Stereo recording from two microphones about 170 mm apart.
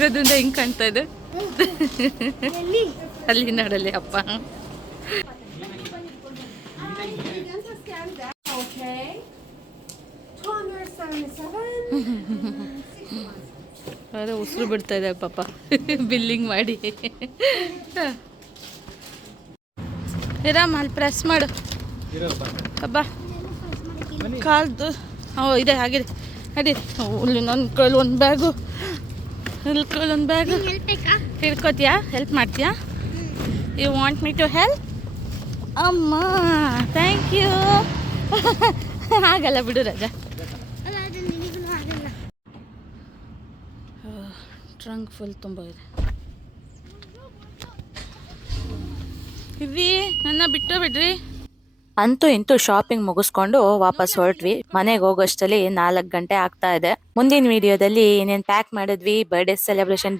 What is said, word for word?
ಇರೋದ್ರಿಂದ ಹೆಂಗ್ ಕಾಣ್ತಾ ಇದೆ ಅಲ್ಲಿ ನೋಡಲ್ಲಿ ಅಪ್ಪ. ಅದೇ ಉಸಿರು ಬಿಡ್ತಾ ಇದೆ ಪಾಪ ಬಿಲ್ಲಿಂಗ್ ಮಾಡಿ. ಇರಾಮ್ ಅಲ್ಲಿ ಪ್ರೆಸ್ ಮಾಡು ಹಬ್ಬ ಕಾಲ್ದು. ಹೋ ಇದೆ ಆಗಿದೆ ಅಡಿ. ಇಲ್ಲಿ ನನ್ನ ಕೈಲಿ ಒಂದು ಬ್ಯಾಗು, ಇಲ್ಲಿ ಕೈಲಿ ಒಂದು ಬ್ಯಾಗು. ಹಿಡ್ಕೋತೀಯಾ? ಹೆಲ್ಪ್ ಮಾಡ್ತೀಯಾ? You want me to help? ಅಮ್ಮ ಥ್ಯಾಂಕ್ ಯು. ಆಗಲ್ಲ ಬಿಡು ರಾಜ. ಟ್ರಂಕ್ ಫುಲ್ ತುಂಬ ಇದೆ. ಇವಿ ನನ್ನ ಬಿಟ್ಟು ಬಿಡ್ರಿ. ಅಂತೂ ಇಂತೂ ಶಾಪಿಂಗ್ ಮುಗಿಸ್ಕೊಂಡು ವಾಪಸ್ ಹೊರಟ್ವಿ. ಮನೆಗೆ ಹೋಗೋಷ್ಟರಲ್ಲಿ ನಾಲ್ಕು ಗಂಟೆ ಆಗ್ತಾ ಇದೆ. ಮುಂದಿನ ವಿಡಿಯೋದಲ್ಲಿ ಏನೇನ್ ಪ್ಯಾಕ್ ಮಾಡಿದ್ವಿ, ಬರ್ಡೇ ಸೆಲೆಬ್ರೇಷನ್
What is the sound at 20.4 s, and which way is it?
Speech, 10° left (ahead or behind).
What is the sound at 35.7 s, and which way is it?
Speech, 25° left (ahead or behind).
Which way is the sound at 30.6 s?
65° left (ahead or behind).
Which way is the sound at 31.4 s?
5° left (ahead or behind).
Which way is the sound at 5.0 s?
10° left (ahead or behind).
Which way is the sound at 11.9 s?
5° right (ahead or behind).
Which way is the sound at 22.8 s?
5° left (ahead or behind).